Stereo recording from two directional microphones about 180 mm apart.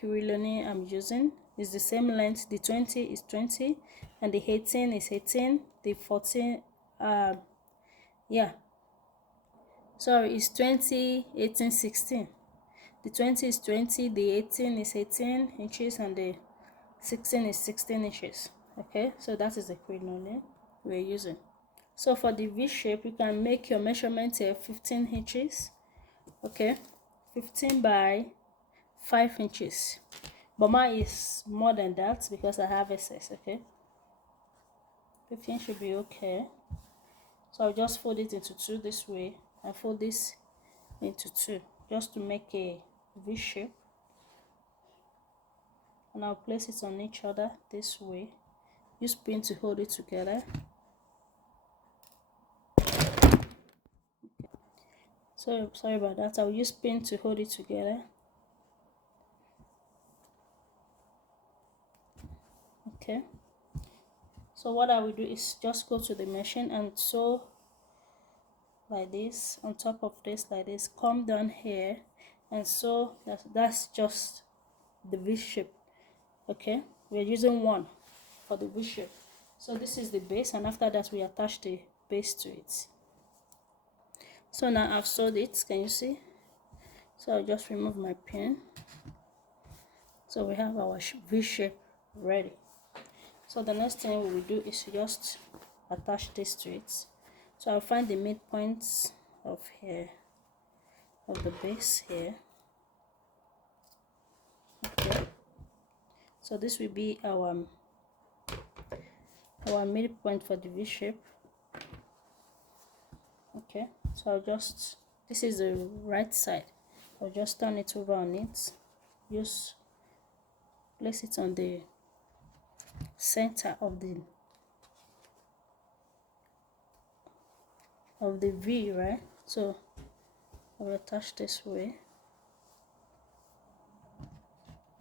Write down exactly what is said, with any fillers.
Quirilloni I'm using is the same length. The twenty is twenty and the eighteen is eighteen. The fourteen uh yeah sorry it's twenty, eighteen, sixteen. The twenty is twenty, the eighteen is eighteen inches, and the sixteen is sixteen inches. Okay, so that is the quirilloni we're using. So for the V shape, you can make your measurement here fifteen inches. Okay, fifteen by five inches, but mine is more than that because I have excess. Okay, fifteen should be okay. So I'll just fold it into two this way and fold this into two just to make a V shape, and I'll place it on each other this way. Use pin to hold it together. So sorry about that. I'll use pin to hold it together. Okay, so what I will do is just go to the machine and sew like this on top of this, like this, come down here and sew. That's, that's just the V shape. Okay, we're using one for the V shape. So this is the base, and after that we attach the base to it. So now I've sewed it, can you see? So I'll just remove my pin. So we have our V shape ready. So the next thing we will do is just attach this to it. So I'll find the midpoints of here, of the base here. Okay. So this will be our our midpoint for the V shape. Okay, so I'll just, this is the right side. I'll just turn it over on it. Just place it on the center of the of the V, right? So I'll attach this way.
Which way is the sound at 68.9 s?
65° left (ahead or behind).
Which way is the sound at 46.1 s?
55° left (ahead or behind).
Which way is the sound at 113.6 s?
55° left (ahead or behind).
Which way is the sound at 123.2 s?
65° left (ahead or behind).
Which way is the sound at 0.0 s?
65° left (ahead or behind).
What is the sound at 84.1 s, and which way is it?
A woman's voice, 60° left (ahead or behind).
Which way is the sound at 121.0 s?
55° left (ahead or behind).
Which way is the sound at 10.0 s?
65° left (ahead or behind).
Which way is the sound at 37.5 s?
60° left (ahead or behind).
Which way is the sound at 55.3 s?
65° left (ahead or behind).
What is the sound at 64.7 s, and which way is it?
Speech, 55° left (ahead or behind).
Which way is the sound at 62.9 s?
60° left (ahead or behind).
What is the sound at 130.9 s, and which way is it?
Speech, 60° left (ahead or behind).